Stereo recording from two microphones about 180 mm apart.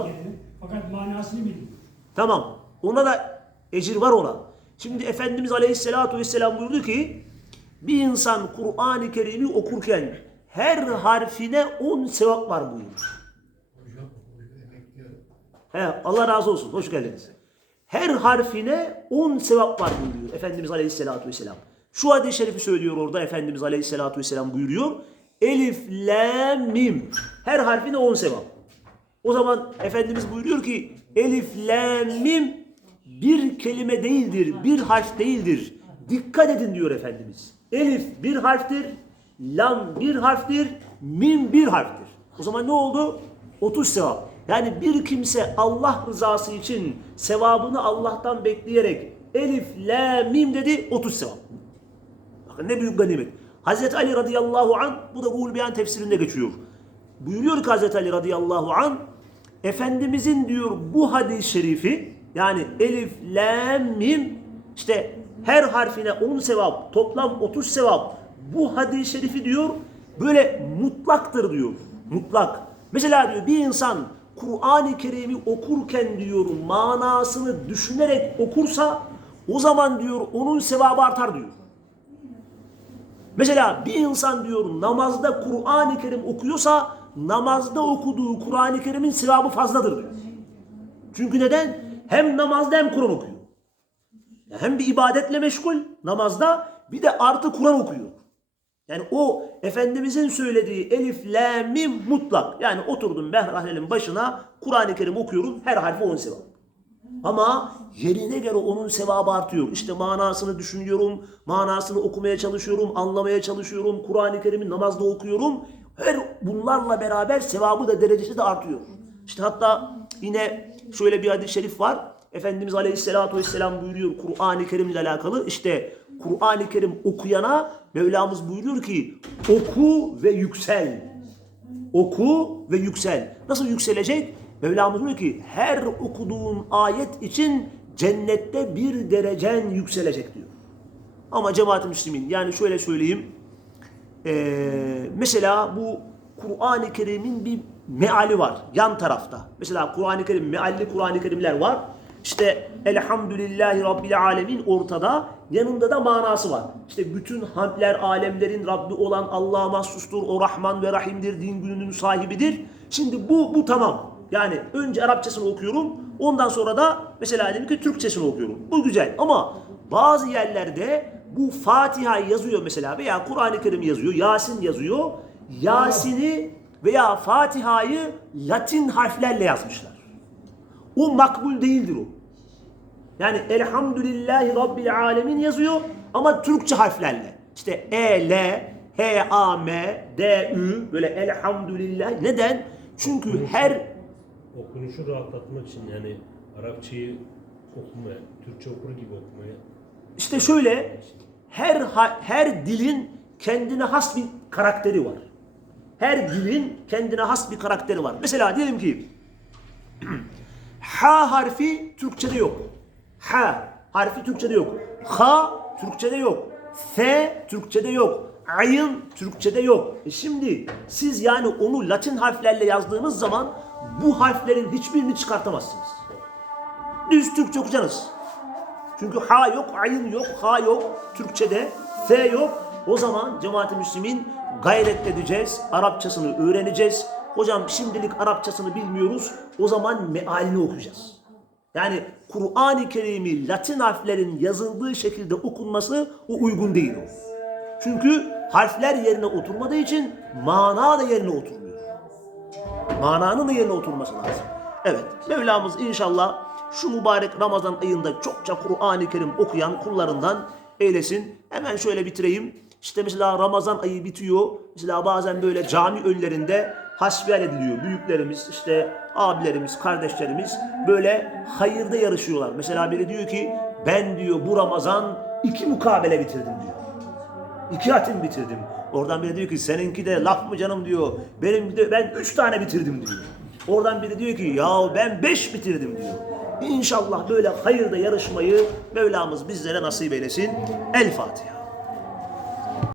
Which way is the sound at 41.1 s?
5° left (ahead or behind).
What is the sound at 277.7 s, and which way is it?
A man's voice, 5° right (ahead or behind).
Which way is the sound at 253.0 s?
5° left (ahead or behind).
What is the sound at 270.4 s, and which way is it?
A man's voice, 10° left (ahead or behind).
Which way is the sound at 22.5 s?
10° left (ahead or behind).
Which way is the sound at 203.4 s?
5° right (ahead or behind).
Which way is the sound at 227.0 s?
5° right (ahead or behind).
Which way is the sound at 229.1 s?
5° left (ahead or behind).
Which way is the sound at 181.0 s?
Centre (ahead or behind).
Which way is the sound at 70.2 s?
5° left (ahead or behind).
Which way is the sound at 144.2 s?
Centre (ahead or behind).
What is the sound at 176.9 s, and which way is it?
A man's voice, 5° left (ahead or behind).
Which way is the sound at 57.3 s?
5° right (ahead or behind).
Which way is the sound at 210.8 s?
Centre (ahead or behind).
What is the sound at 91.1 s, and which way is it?
A man's voice, 5° left (ahead or behind).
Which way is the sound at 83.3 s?
5° left (ahead or behind).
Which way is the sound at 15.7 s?
5° right (ahead or behind).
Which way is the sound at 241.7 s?
5° right (ahead or behind).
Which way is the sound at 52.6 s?
10° left (ahead or behind).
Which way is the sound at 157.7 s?
5° right (ahead or behind).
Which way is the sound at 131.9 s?
10° right (ahead or behind).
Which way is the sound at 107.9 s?
5° left (ahead or behind).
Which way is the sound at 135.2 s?
10° left (ahead or behind).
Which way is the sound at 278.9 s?
5° left (ahead or behind).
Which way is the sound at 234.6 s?
5° left (ahead or behind).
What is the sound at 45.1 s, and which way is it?
A man's voice, 5° right (ahead or behind).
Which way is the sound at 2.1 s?
5° right (ahead or behind).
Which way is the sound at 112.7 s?
Centre (ahead or behind).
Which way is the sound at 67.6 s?
10° right (ahead or behind).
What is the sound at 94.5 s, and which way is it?
A man's voice, centre (ahead or behind).